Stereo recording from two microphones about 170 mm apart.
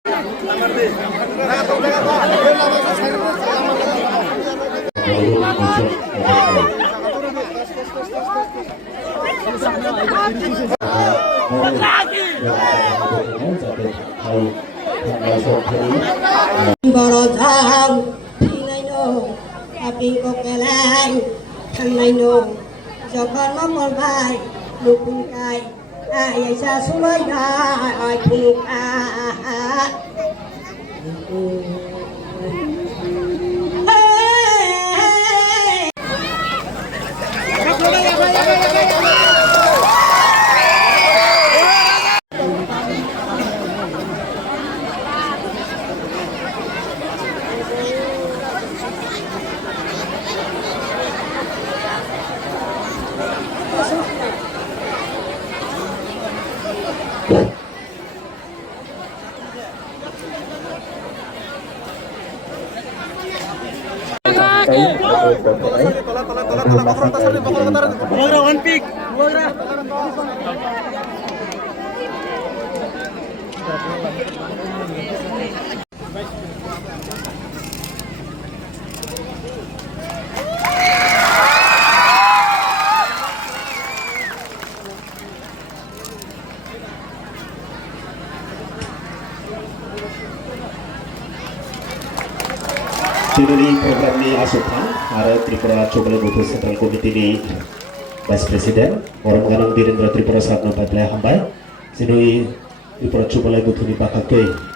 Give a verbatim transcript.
Borojong Pinaino Apiko Keleng Kanaino Jokan Mamolbai Lupunkai Ayasa Sulaya Aypunuka one pick. Ini program ini asupan ada Tripura Coba Butuh Central Committee di Vice President orang ganang Direndra Tripura saat nampak belah hambai. Sini Tripura Coba Butuh ni bakal ke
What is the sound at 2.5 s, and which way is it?
Chatter, 45° right (ahead or behind).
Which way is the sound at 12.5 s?
45° right (ahead or behind).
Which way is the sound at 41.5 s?
60° left (ahead or behind).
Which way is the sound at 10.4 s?
55° left (ahead or behind).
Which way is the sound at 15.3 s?
25° left (ahead or behind).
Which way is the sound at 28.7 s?
Centre (ahead or behind).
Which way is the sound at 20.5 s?
25° left (ahead or behind).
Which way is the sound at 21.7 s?
25° left (ahead or behind).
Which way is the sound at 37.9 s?
70° left (ahead or behind).